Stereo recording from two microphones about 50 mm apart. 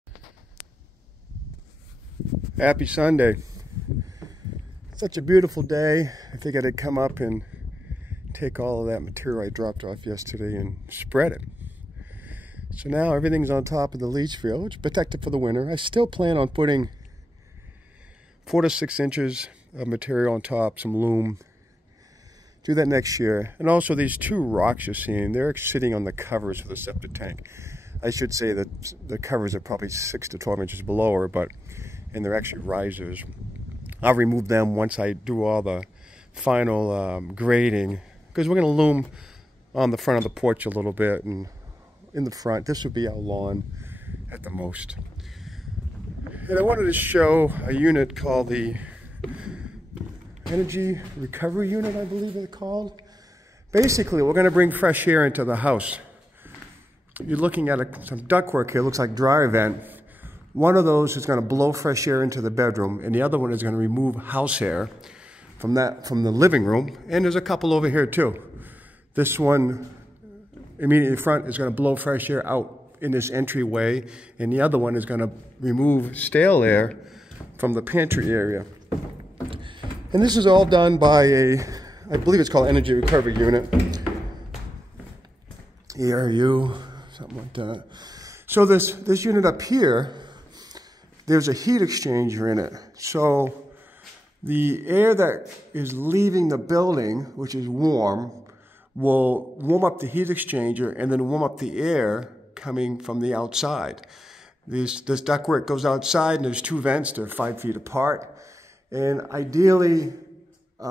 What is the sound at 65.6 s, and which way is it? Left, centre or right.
Speech, right.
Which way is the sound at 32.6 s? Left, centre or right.
Right.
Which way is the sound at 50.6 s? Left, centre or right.
Right.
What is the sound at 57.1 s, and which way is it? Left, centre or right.
Speech, right.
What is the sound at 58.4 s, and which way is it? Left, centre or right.
Speech, right.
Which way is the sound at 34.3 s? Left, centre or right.
Right.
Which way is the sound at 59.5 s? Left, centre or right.
Right.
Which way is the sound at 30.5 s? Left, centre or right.
Right.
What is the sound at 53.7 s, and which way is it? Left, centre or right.
Speech, right.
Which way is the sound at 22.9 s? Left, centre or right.
Right.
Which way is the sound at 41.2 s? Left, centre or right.
Right.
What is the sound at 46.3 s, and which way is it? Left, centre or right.
Speech, right.